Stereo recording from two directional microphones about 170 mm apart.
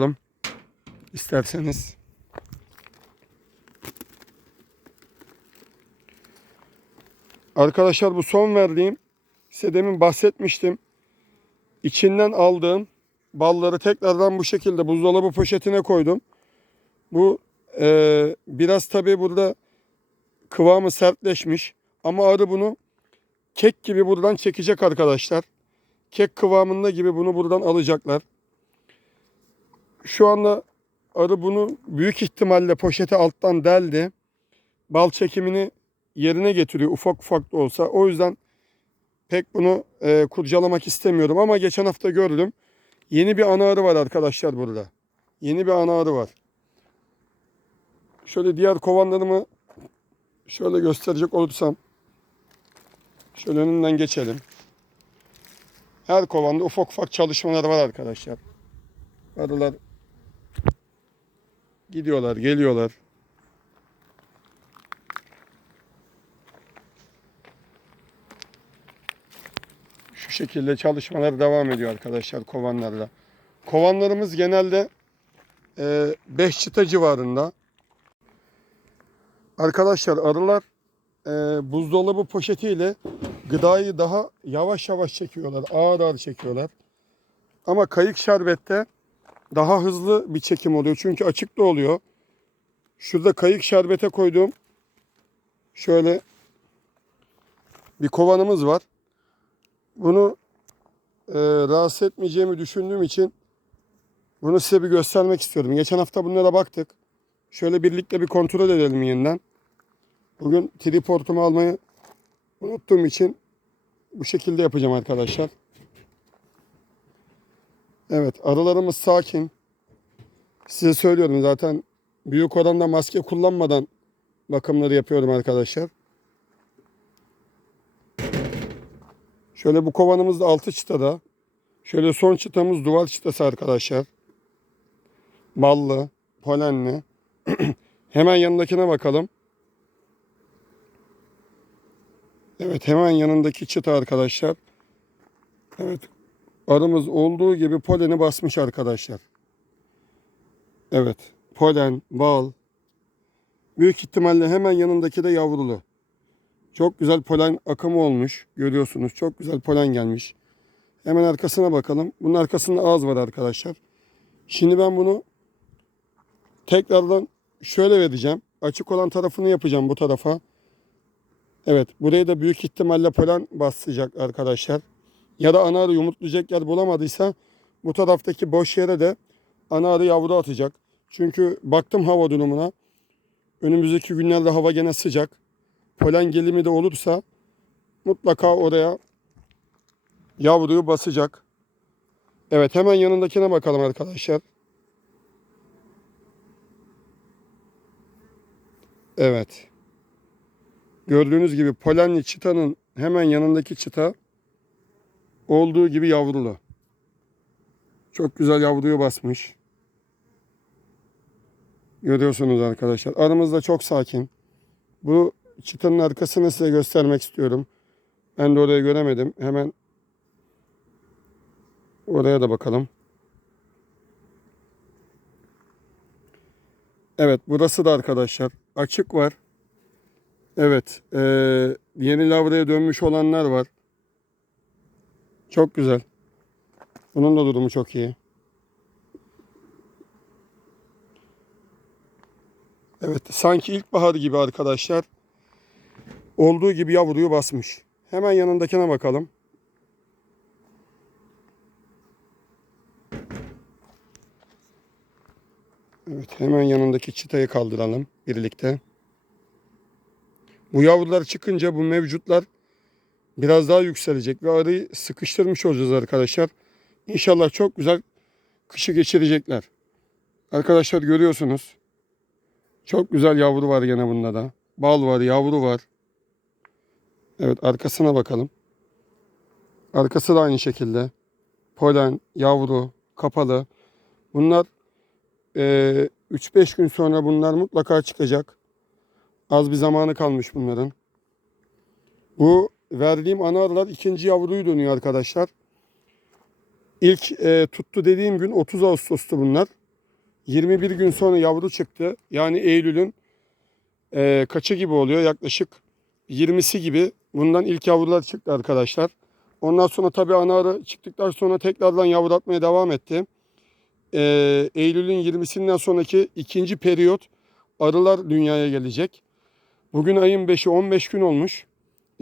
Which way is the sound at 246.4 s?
15° left (ahead or behind).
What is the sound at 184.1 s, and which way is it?
Speech, 35° left (ahead or behind).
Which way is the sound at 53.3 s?
5° left (ahead or behind).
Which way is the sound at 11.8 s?
10° right (ahead or behind).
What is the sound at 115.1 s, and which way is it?
Speech, 35° left (ahead or behind).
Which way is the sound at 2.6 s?
20° right (ahead or behind).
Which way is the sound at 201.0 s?
Centre (ahead or behind).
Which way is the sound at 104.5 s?
Centre (ahead or behind).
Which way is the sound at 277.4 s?
Centre (ahead or behind).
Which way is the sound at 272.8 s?
5° left (ahead or behind).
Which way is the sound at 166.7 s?
35° left (ahead or behind).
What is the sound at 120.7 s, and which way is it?
Speech, 20° left (ahead or behind).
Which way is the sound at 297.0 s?
20° left (ahead or behind).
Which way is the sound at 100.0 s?
15° right (ahead or behind).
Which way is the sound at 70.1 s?
5° left (ahead or behind).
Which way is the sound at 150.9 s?
20° left (ahead or behind).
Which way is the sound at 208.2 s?
15° left (ahead or behind).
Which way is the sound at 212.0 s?
10° left (ahead or behind).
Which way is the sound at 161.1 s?
20° left (ahead or behind).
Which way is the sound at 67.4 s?
Centre (ahead or behind).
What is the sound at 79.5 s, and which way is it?
Speech, 20° right (ahead or behind).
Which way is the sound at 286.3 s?
20° left (ahead or behind).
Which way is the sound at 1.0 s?
10° left (ahead or behind).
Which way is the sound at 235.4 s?
Centre (ahead or behind).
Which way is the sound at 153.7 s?
10° left (ahead or behind).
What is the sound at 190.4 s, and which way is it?
Speech, 10° left (ahead or behind).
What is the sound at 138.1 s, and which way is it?
Speech, 10° left (ahead or behind).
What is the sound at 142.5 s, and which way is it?
Speech, centre (ahead or behind).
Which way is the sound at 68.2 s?
Centre (ahead or behind).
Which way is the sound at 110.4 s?
25° left (ahead or behind).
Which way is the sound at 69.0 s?
5° right (ahead or behind).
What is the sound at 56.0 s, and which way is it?
Speech, 5° left (ahead or behind).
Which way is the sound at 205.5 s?
5° left (ahead or behind).